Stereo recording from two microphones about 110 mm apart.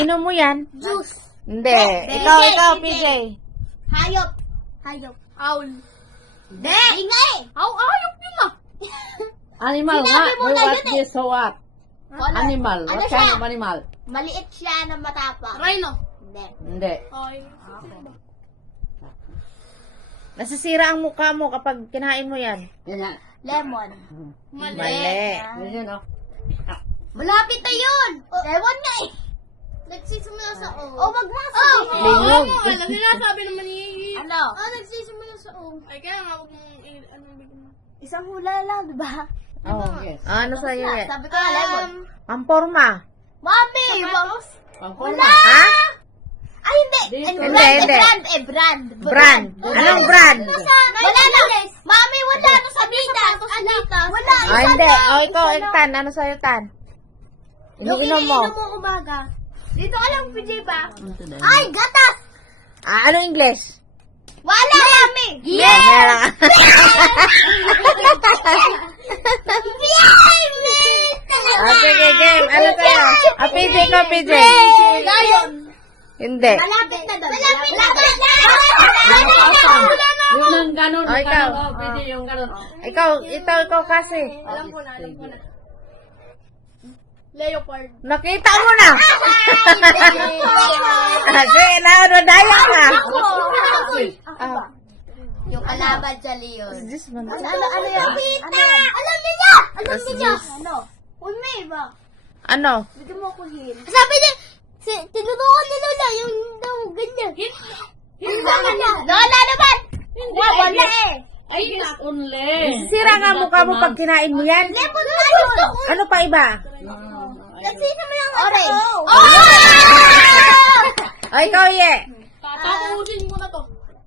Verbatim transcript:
Inom mo yan? Juice. Hindi. Ikaw, ikaw, P J. Hayop. Hayop. Owl. Hindi. Ingay. Aw, hayop yun ah. Animal nga. What is so what? Animal. What kind of animal? Maliit siya na matapa. Rhino. Hindi. Hindi. Nasisira ang mukha mo kapag kinain mo yan. Lemon. Mali. Mali. Malapit na yun. Lemon nga eh. Nagsisimula sa O. Oh, wag mo sabihin. Lingog. Alam nila, sabi naman ni... Ano? Ah, nagsisimula sa O. Ay, kaya nga, wag mong... Anong bigyan mo? Isang hula lang, diba? Oh, yes. Ano sa'yo yan? Sabi ko na, lemon. Pamporma. Mami! Pamporma. Ha? Ay, hindi. Hindi, hindi. Brand, eh, brand. Brand. Anong brand? Wala na. Mami, wala na sa Adidas. Adidas. Wala. Ay, hindi. O, ikaw, Tan. Ano sa'yo, Tan? Inom-inom mo. Inom mo umaga. Dito ka lang, P J ba? Ay, gatas! Ah, ano English? Wala, Mami! Yeah! Ah, sige, game. Ano tayo? Ah, P J ko, P J. Lion. Hindi. Malapit na doon. Malapit na doon. Yung ganun. O, ikaw. P J, yung ganun. Ikaw, ito, ikaw kasi. Alam ko na, alam ko na. Leopard. Nakita mo na. Kasi naunodaya ka. Yung kalaban sa leon. Ano, ano yan? Kita! Alam niya! Alam niya! Ano? Unmay ba? Ano? Bigyan mo ako hint. Sabi niya, tinutukan ni Lola yung ganyan. Hint? Hint ba nga? Lola naman! Wala eh. Ay, yes, only. Sira nga mukha mo pag kinain mo yan. Lemon na yun. Ano pa iba? Kasi naman ang orange. Oh! Ay, ikaw, Ye. Tatapusin mo na to.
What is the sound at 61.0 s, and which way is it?
A child's voice, centre (ahead or behind).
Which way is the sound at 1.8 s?
25° right (ahead or behind).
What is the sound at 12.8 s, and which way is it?
Speech, 45° left (ahead or behind).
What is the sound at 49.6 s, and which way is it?
A child's voice, 55° left (ahead or behind).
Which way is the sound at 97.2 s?
25° left (ahead or behind).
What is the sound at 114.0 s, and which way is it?
Speech, 20° right (ahead or behind).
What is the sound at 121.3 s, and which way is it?
Speech, 25° right (ahead or behind).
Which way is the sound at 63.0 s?
20° right (ahead or behind).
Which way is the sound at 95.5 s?
35° left (ahead or behind).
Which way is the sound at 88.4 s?
Centre (ahead or behind).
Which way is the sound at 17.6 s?
20° left (ahead or behind).